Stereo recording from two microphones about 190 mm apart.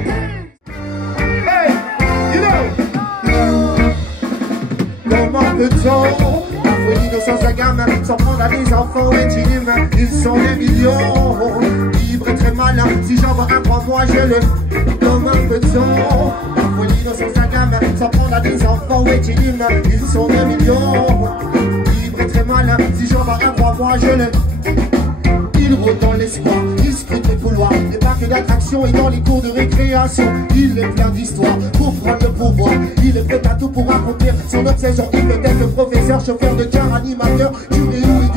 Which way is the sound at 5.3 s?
50° right (ahead or behind).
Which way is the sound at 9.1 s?
50° right (ahead or behind).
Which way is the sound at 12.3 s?
55° right (ahead or behind).